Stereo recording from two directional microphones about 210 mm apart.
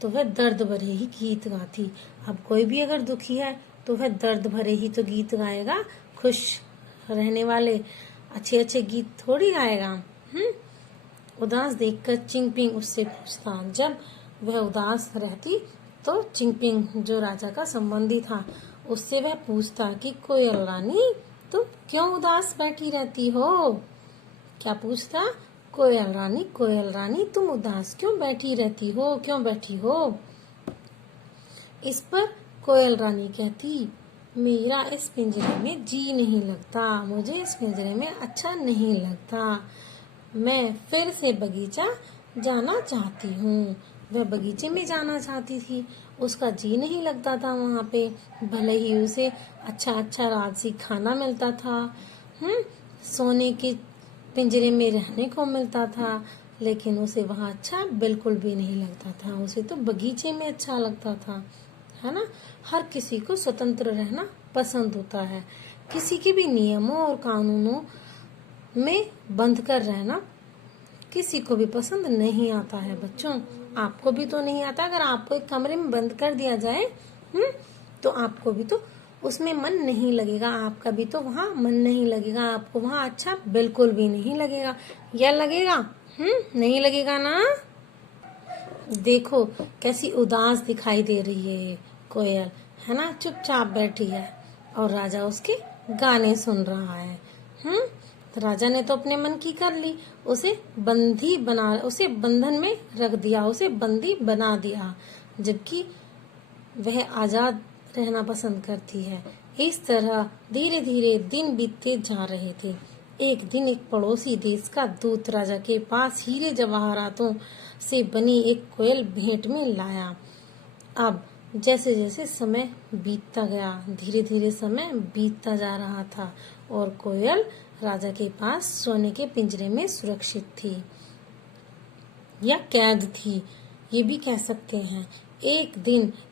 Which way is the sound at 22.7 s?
20° right (ahead or behind).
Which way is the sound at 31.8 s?
15° right (ahead or behind).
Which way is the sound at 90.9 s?
15° right (ahead or behind).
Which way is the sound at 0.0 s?
15° right (ahead or behind).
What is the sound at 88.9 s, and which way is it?
A woman's voice, 15° right (ahead or behind).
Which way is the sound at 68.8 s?
15° right (ahead or behind).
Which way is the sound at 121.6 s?
20° right (ahead or behind).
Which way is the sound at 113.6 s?
20° right (ahead or behind).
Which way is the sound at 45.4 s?
15° right (ahead or behind).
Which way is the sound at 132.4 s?
20° right (ahead or behind).